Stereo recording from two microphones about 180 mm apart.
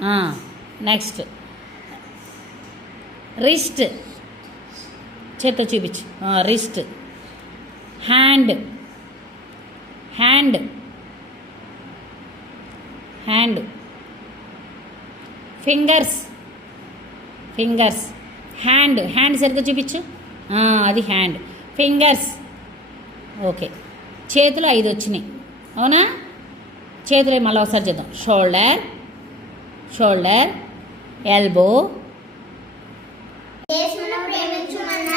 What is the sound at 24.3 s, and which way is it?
A woman's voice, 40° right (ahead or behind).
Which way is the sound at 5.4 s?
40° right (ahead or behind).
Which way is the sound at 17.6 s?
40° right (ahead or behind).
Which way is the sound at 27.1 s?
40° right (ahead or behind).